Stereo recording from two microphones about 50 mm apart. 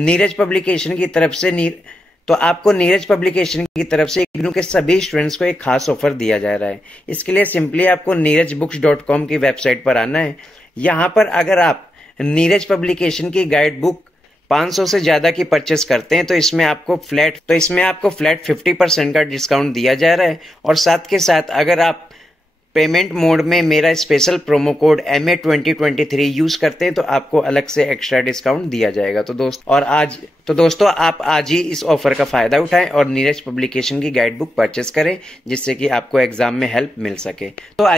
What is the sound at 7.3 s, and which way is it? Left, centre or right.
Speech, left.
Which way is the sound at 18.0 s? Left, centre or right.
Centre.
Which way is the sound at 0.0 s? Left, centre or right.
Left.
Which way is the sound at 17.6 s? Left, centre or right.
Left.